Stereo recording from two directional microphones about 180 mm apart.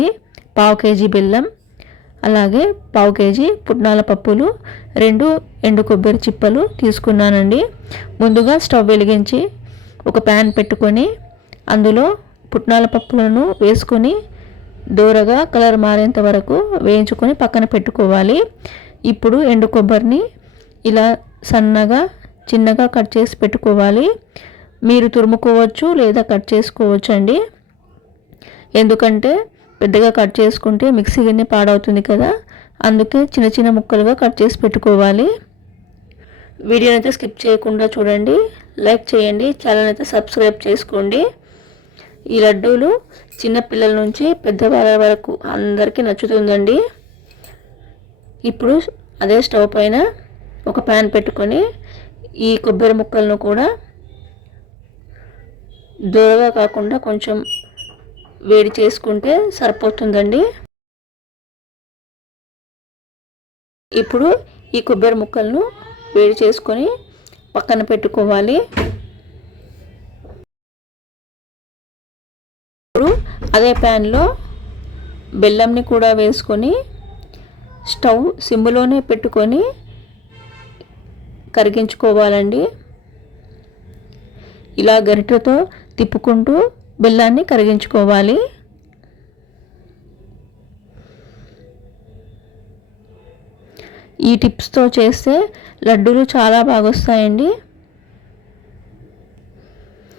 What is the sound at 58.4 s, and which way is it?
A woman's voice, 35° left (ahead or behind).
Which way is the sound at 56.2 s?
35° left (ahead or behind).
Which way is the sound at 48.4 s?
35° left (ahead or behind).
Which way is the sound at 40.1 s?
35° left (ahead or behind).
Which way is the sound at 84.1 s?
30° left (ahead or behind).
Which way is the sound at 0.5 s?
35° left (ahead or behind).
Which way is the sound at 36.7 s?
40° left (ahead or behind).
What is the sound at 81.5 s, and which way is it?
Speech, 35° left (ahead or behind).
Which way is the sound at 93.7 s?
30° left (ahead or behind).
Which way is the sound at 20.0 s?
35° left (ahead or behind).